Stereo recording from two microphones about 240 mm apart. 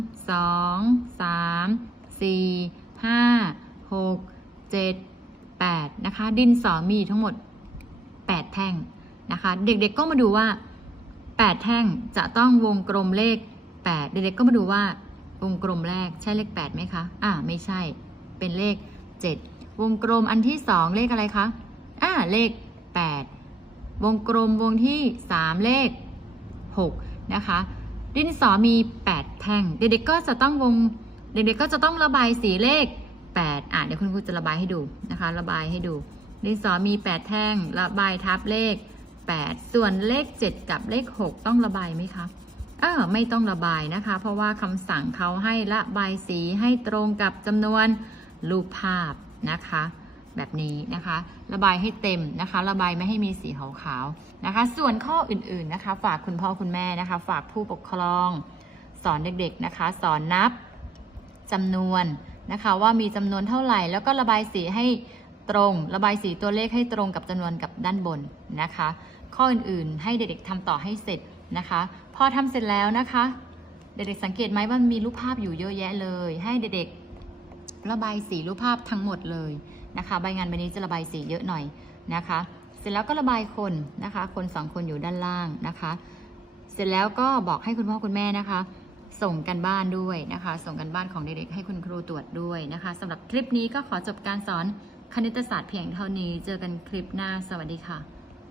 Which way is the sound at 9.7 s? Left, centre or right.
Centre.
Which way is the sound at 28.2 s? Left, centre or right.
Centre.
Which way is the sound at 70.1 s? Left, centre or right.
Centre.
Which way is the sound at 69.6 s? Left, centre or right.
Centre.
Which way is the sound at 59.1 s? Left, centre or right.
Centre.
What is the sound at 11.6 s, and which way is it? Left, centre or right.
A woman's voice, centre.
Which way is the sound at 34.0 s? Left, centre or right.
Centre.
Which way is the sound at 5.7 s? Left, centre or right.
Centre.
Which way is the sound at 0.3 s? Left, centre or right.
Centre.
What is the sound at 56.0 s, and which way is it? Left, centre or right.
Speech, centre.